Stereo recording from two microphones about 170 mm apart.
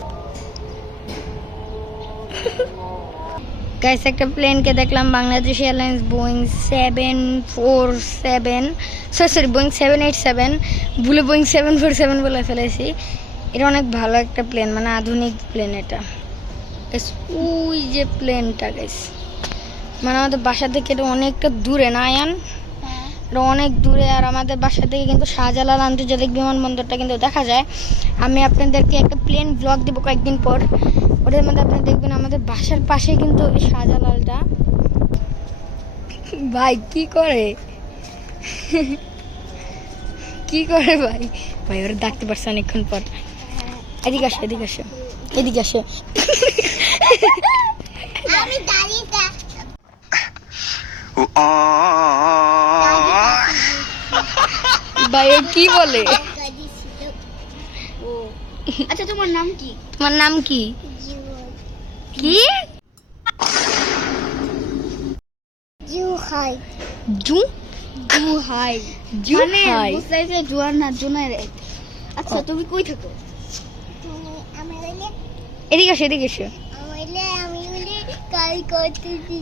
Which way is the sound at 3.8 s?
5° right (ahead or behind).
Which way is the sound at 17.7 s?
10° right (ahead or behind).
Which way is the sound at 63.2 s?
60° left (ahead or behind).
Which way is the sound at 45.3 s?
25° right (ahead or behind).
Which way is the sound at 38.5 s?
Centre (ahead or behind).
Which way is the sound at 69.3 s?
45° left (ahead or behind).